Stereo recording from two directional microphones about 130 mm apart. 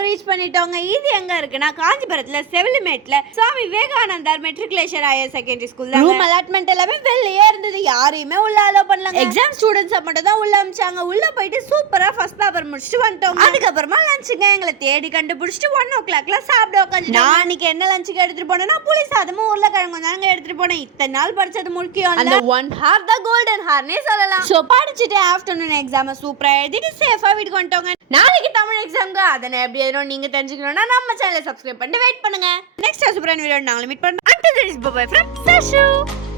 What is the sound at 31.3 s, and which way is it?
A woman's voice, 30° right (ahead or behind).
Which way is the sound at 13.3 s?
45° right (ahead or behind).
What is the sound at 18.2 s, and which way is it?
A woman's voice, 25° right (ahead or behind).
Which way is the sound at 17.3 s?
40° right (ahead or behind).